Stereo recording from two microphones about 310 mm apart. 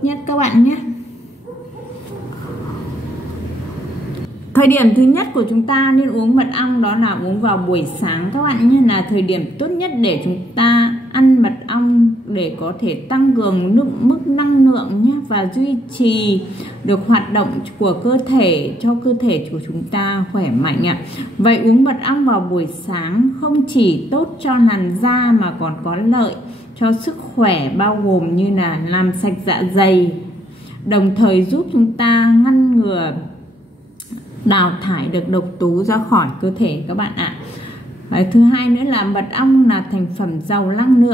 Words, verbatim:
nhất các bạn nhé. Thời điểm thứ nhất của chúng ta nên uống mật ong đó là uống vào buổi sáng các bạn nhé, là thời điểm tốt nhất để chúng ta ăn mật ong để có thể tăng cường nước, mức năng lượng nhé, và duy trì được hoạt động của cơ thể cho cơ thể của chúng ta khỏe mạnh ạ. Vậy uống mật ong vào buổi sáng không chỉ tốt cho làn da mà còn có lợi cho sức khỏe, bao gồm như là làm sạch dạ dày, đồng thời giúp chúng ta ngăn ngừa đào thải được độc tố ra khỏi cơ thể các bạn ạ. Và thứ hai nữa là mật ong là thành phẩm giàu năng lượng.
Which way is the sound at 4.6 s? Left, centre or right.
Centre.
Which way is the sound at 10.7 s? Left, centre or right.
Left.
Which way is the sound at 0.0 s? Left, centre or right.
Left.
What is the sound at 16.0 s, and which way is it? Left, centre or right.
A woman's voice, centre.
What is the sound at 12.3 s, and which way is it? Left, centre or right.
A woman's voice, centre.